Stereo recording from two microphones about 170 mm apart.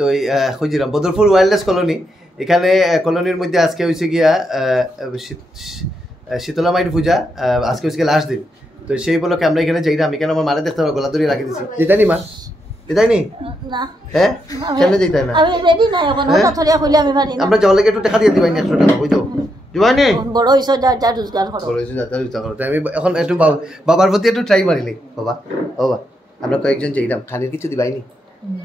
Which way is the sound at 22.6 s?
10° right (ahead or behind).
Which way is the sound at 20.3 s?
25° right (ahead or behind).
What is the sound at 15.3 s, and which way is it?
Speech, 25° right (ahead or behind).